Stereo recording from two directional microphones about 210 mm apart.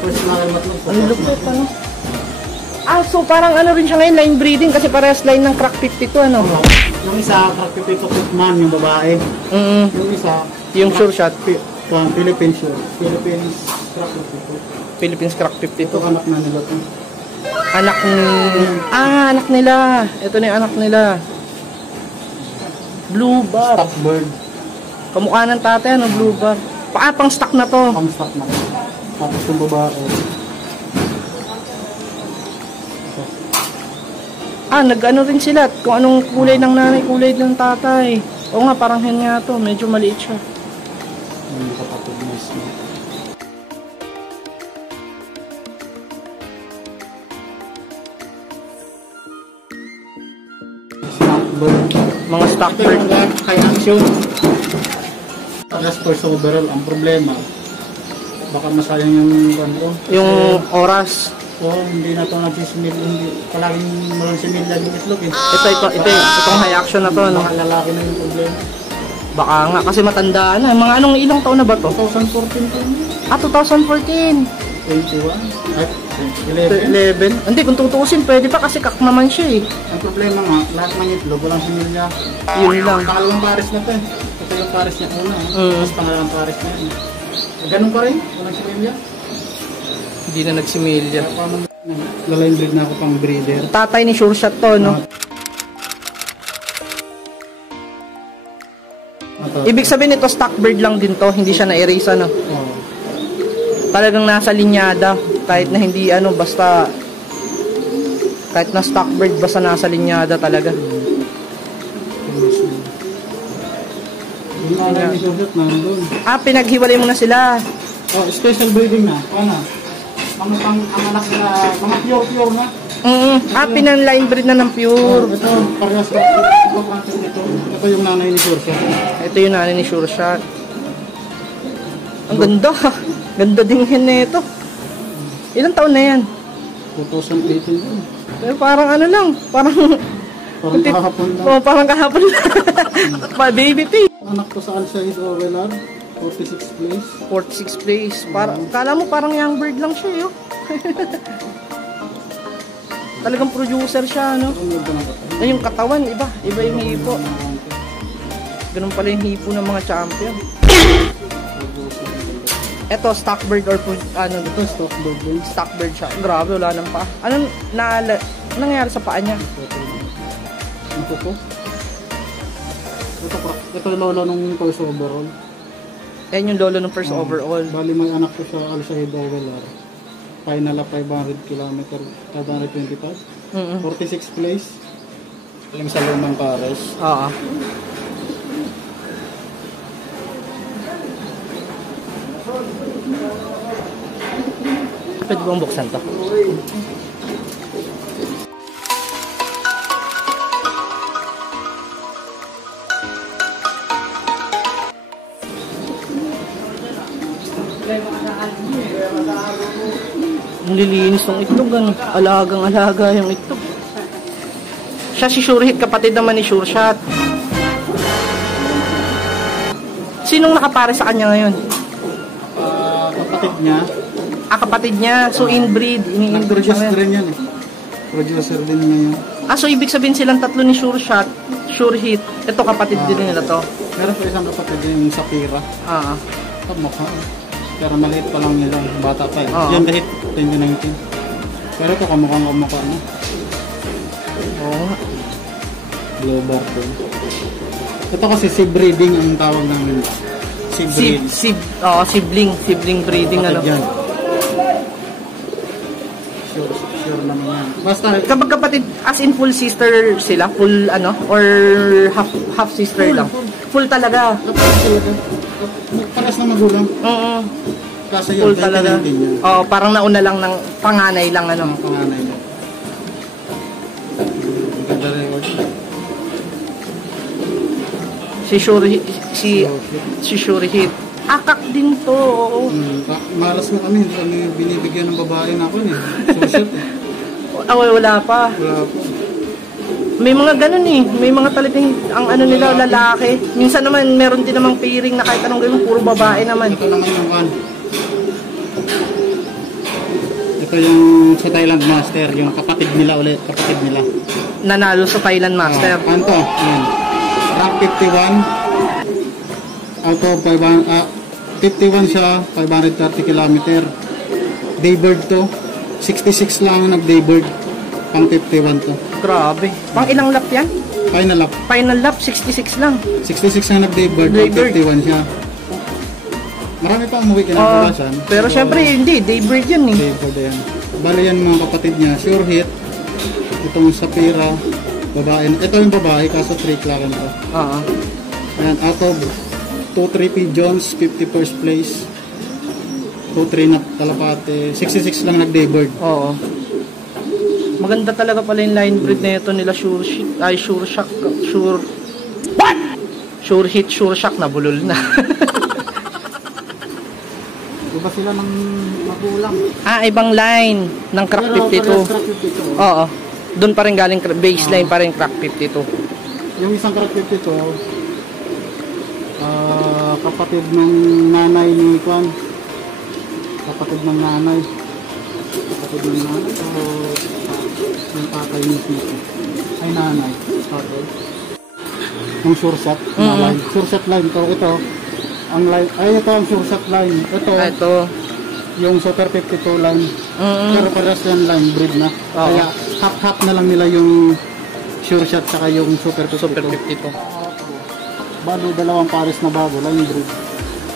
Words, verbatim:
Ang lupot, ano? Ah, so parang ano rin siya ngayon, line breeding kasi parehas line ng crack fifty-two, ano? Yung isa, crack fifty-two Putman, yung babae. Mm. Yung isa, yung sure shot. Philippines yun. Philippines crack fifty-two. Philippines crack fifty-two. Ito anak na nila ito. Anak ni... Ah, anak nila. Ito na yung anak nila. Blue bar. Stock bird. Kamukha ng tatay, ano? Blue bar. Ah, pang stock na to. Pang stock na. Tapos yung babae. Ah, nag-ano rin sila. Kung anong kulay ng nanay, kulay ng tatay. Oo nga, parang hen nga to. Medyo maliit siya. Hindi kapatid mismo. Stock bird. Mga stock bird. High action. Alas per overall, ang problema. Baka masayang yung ano. Yung oras. Oo, oh, hindi na ito nagsisimil, hindi, palaging walang simil lang yung islog eh. Ito, ito, ito, itong high action na to, no? Baka lalaki na yung problema. Baka nga, kasi matanda na. Mga anong ilang taon na ba to? twenty fourteen to. Ah, twenty fourteen. twenty-one? Ay, eleven? eleven? Hindi, kung tutuusin, pwede pa kasi kak naman siya eh. Ang problema nga, lahat ng itlog, walang similya. Yun lang. Pangalawang pares na to eh. Ito yung pares niya una. Mm. Tapos pangalawang pares niya yun. Ganun pa rin, walang similya. Hindi na nagsimilya. Lalay breed na ako pang breeder. Tatay ni sure shot to, no? Uh, Ibig sabihin ito, stock bird lang din to. Hindi siya na-erase, no? Uh, Talagang nasa linyada. Kahit na hindi, ano, basta... Kahit na stock bird, basta nasa linyada talaga. Ah, pinaghiwalay mo na sila. Oh, special breeding na. Ano? Ang, ang, ang anak na, mga pure-pure na. Mm, ah, pinang-line breed na ng pure. Oh, ito, parehas ka. Ito, ito, ito yung nanay ni Sure Shot. Ito yung nanay ni Sure Shot. Ang ganda. Ganda din yan na ito. Ilang taon na yan? twenty eighteen. Pero parang ano lang, parang... Parang kahapon lang. Oh, parang kahapon lang. Baby pig. Anak ko sa Alshahid Ovelar. forty-sixth place. forty-sixth place. Para, kala mo parang young bird lang siya, yun. Talagang producer siya, no? Ay, yung katawan, iba. Iba yung hipo. Ganun pala yung hipo ng mga champion. Eto, stock bird or ano? Ito, stock bird din. Stock bird siya. Grabe, wala nang pa. Anong na, nangyari sa paa niya? Ito po. Ito, ito yung lolo nung first overall. Ayan yung lolo ng first um, overall. Bali may anak ko sa Alshahid Ovelar. Final na five hundred kilometers, five hundred twenty-five. Mm-hmm. forty-sixth place. Aling sa lumang pares. Oo. Pwede bang buksan to? Ang lilinis ng itlog, ano? Alagang-alaga yung itlog. Siya si Surehit, kapatid naman ni Sureshot. Sinong nakapare sa kanya ngayon? Uh, kapatid niya. Ah, kapatid niya. So, inbreed. Ini-inbreed siya ngayon. Rin yan eh. Producer din ngayon. Ah, so ibig sabihin silang tatlo ni Sureshot, Surehit. Ito kapatid uh, din nila to. Meron pa isang kapatid din, yung Sapira. Ah. Ito mukha. Pero maliit pa lang nila. Bata pa eh. Uh, yan kahit twenty nineteen. Pero ito kamukhang kamukha na. Oo nga. Blue bar po. Ito kasi seed breeding ang tawag namin. Seed breeding. Seed, oh, sibling. Sibling breeding. Kapatid ano. Yan. Sure, sure naman yan. Basta, kapag kapatid, as in full sister sila? Full ano? Or half half sister full, lang? Full, full talaga? Paras na magulang. Oo. Kasi full talaga. Oo, parang nauna lang ng panganay lang ano? Panganay lang. Ganda rin yung Si Surehit, si si Surehit. Akak din to. Hmm, maras na kami, kami binibigyan ng babae na ako eh. Sushot eh. Ah, wala pa. Wala pa. May mga ganun eh. May mga talagang ang ano nila lalaki. Minsan naman meron din namang pairing na kahit anong gawin, puro babae naman. Ito naman yung kan. Ito yung sa Thailand Master, yung kapatid nila ulit, kapatid nila. Nanalo sa Thailand Master. Oh, anto, yan. Rank fifty-one. Out of five hundred, uh, fifty-one siya, five hundred thirty kilometer. Daybird to. sixty-six lang nag-daybird. Pang fifty-one to. Grabe. Pang ilang lap yan? Final lap. Final lap, sixty-six lang. sixty-six lang nag-daybird, pang fifty-one siya. Marami pa umuwi kinabukasan. Uh, pero so, syempre hindi, daybird yan eh. Daybird yan. Bali yan mga kapatid niya. Surehit. Itong Sapira. Babae. Ito yung babae, kaso three lang ito. Oo. Ayan, out of two three pigeons, fifty-first place. two three na talapate. sixty-six lang nag-daybird. Oo. Maganda talaga pala yung line breed na ito nila Sureshit. Ay, Sureshot. Sure... What? Surehit, Sureshot na bulol na. Iba sila ng magulang. Ah, ibang line ng Crack fifty-two. Oo. Doon pa rin galing baseline pa rin Crack fifty-two. Yung isang Crack fifty-two, uh, kapatid ng nanay ni Kwan. Kapatid ng nanay. Kapatid ng nanay. So, yung tatay mismo. Ay, nanay. Tatay. Yung Sureshot. Mm-hmm. Sureshot line. Ito, ito. Ang line. Ay, ito ang Sureshot line. Ito. Ah, ito. Yung Super fifty-two line. Mm-hmm. Pero parehas yung line breed na. Oh. Kaya, half-half na lang nila yung Sureshot saka yung Super fifty-two. Super fifty-two. Bago dalawang pares na bago, line breed.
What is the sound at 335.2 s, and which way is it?
A man's voice, 55° left (ahead or behind).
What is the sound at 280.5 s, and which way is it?
Speech, 10° right (ahead or behind).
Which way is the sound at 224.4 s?
Centre (ahead or behind).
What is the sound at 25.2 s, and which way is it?
A man's voice, centre (ahead or behind).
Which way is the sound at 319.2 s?
5° left (ahead or behind).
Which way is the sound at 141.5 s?
10° left (ahead or behind).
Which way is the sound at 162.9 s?
15° left (ahead or behind).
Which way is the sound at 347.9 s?
5° left (ahead or behind).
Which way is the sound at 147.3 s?
10° left (ahead or behind).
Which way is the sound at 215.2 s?
5° left (ahead or behind).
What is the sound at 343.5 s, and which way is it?
A man's voice, 50° left (ahead or behind).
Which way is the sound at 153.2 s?
15° left (ahead or behind).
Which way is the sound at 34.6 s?
5° left (ahead or behind).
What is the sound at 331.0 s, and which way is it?
A man's voice, 50° left (ahead or behind).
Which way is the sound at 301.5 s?
50° left (ahead or behind).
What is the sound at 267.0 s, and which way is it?
Speech, 5° left (ahead or behind).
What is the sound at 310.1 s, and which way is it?
Speech, 55° left (ahead or behind).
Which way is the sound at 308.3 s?
Centre (ahead or behind).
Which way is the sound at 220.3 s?
5° left (ahead or behind).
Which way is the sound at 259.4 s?
10° left (ahead or behind).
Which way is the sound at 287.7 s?
5° left (ahead or behind).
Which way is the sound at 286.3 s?
5° left (ahead or behind).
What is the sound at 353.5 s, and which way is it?
Speech, 10° right (ahead or behind).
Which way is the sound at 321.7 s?
5° left (ahead or behind).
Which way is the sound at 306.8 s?
Centre (ahead or behind).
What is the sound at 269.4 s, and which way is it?
Speech, 5° left (ahead or behind).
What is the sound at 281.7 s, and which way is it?
Speech, 5° left (ahead or behind).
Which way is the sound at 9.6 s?
Centre (ahead or behind).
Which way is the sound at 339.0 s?
55° left (ahead or behind).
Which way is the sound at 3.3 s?
5° left (ahead or behind).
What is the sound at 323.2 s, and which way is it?
Speech, 55° left (ahead or behind).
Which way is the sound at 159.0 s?
10° left (ahead or behind).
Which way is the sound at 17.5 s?
Centre (ahead or behind).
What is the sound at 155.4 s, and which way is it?
Speech, 15° left (ahead or behind).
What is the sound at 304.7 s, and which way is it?
A man's voice, 5° left (ahead or behind).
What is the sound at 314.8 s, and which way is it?
Speech, 50° left (ahead or behind).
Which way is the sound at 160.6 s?
Centre (ahead or behind).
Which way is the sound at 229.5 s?
Centre (ahead or behind).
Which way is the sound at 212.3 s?
10° right (ahead or behind).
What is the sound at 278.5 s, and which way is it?
Speech, 5° left (ahead or behind).